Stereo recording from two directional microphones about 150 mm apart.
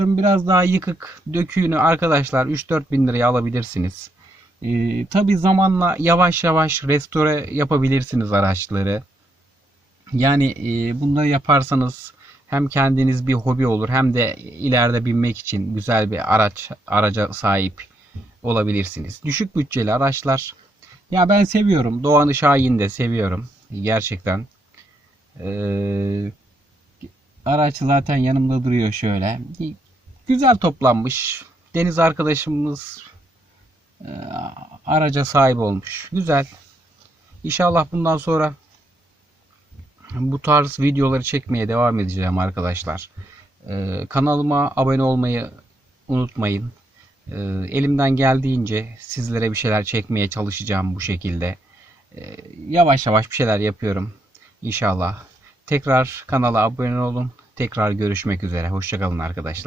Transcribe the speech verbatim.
Biraz daha yıkık döküğünü arkadaşlar üç dört bin liraya alabilirsiniz. Ee, tabii zamanla yavaş yavaş restore yapabilirsiniz araçları. Yani e, bunları yaparsanız hem kendiniz bir hobi olur hem de ileride binmek için güzel bir araç araca sahip olabilirsiniz. Düşük bütçeli araçlar. Ya ben seviyorum. Doğan Şahin'i de seviyorum. Gerçekten. Ee, araç zaten yanımda duruyor şöyle. Güzel toplanmış. Deniz arkadaşımız e, araca sahip olmuş. Güzel. İnşallah bundan sonra bu tarz videoları çekmeye devam edeceğim arkadaşlar. Ee, kanalıma abone olmayı unutmayın. Ee, elimden geldiğince sizlere bir şeyler çekmeye çalışacağım bu şekilde. Ee, yavaş yavaş bir şeyler yapıyorum. İnşallah. Tekrar kanala abone olun. Tekrar görüşmek üzere. Hoşça kalın arkadaşlar.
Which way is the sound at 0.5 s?
20° right (ahead or behind).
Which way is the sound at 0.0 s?
35° right (ahead or behind).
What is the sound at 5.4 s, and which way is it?
Speech, 20° right (ahead or behind).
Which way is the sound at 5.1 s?
45° right (ahead or behind).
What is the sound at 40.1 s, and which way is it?
Speech, 15° right (ahead or behind).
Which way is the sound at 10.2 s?
20° right (ahead or behind).